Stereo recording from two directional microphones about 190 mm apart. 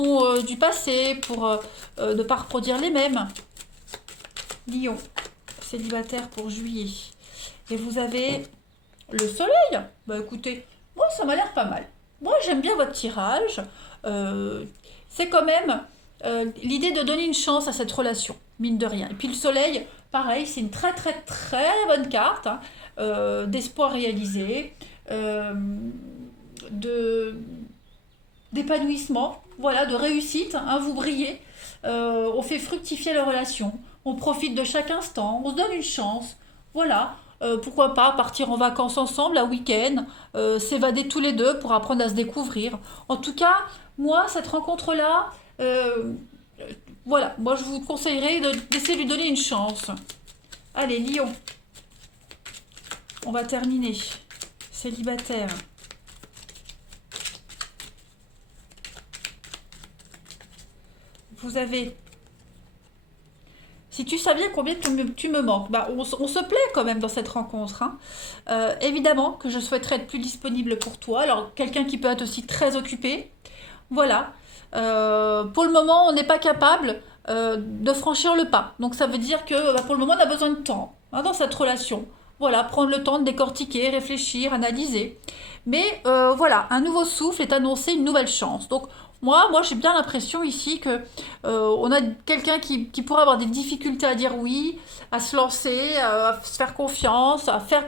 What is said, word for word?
euh, du passé, pour euh, euh, ne pas reproduire les mêmes. Lion, célibataire pour juillet. Et vous avez le soleil. Bah écoutez, moi ça m'a l'air pas mal. Moi j'aime bien votre tirage. Euh, c'est quand même euh, l'idée de donner une chance à cette relation, mine de rien. Et puis le soleil, pareil, c'est une très très très bonne carte, hein, euh, d'espoir réalisé, euh, de d'épanouissement, voilà, de réussite, hein, vous brillez, euh, on fait fructifier la relation, on profite de chaque instant, on se donne une chance, voilà, euh, pourquoi pas partir en vacances ensemble, un week-end, euh, s'évader tous les deux pour apprendre à se découvrir. En tout cas, moi, cette rencontre-là, euh, voilà, moi je vous conseillerais d'essayer de lui donner une chance. Allez, Lion, on va terminer, célibataire. Vous avez, si tu savais combien tu me, tu me manques, bah on, on se plaît quand même dans cette rencontre. Hein. Euh, évidemment que je souhaiterais être plus disponible pour toi. Alors, quelqu'un qui peut être aussi très occupé. Voilà. Euh, pour le moment, on n'est pas capable euh, de franchir le pas. Donc, ça veut dire que bah, pour le moment, on a besoin de temps, hein, dans cette relation. Voilà, prendre le temps de décortiquer, réfléchir, analyser. Mais euh, voilà, un nouveau souffle est annoncé, une nouvelle chance. Donc, Moi, moi j'ai bien l'impression ici que euh, on a quelqu'un qui, qui pourrait avoir des difficultés à dire oui, à se lancer, à se faire confiance, à faire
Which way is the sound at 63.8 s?
30° left (ahead or behind).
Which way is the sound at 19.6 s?
30° left (ahead or behind).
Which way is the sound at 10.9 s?
40° left (ahead or behind).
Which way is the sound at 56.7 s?
30° left (ahead or behind).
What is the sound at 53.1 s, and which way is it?
Speech, 30° left (ahead or behind).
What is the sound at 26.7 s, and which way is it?
A woman's voice, 40° left (ahead or behind).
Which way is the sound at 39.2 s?
30° left (ahead or behind).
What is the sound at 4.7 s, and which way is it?
Speech, 35° left (ahead or behind).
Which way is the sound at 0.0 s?
30° left (ahead or behind).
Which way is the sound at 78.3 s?
25° left (ahead or behind).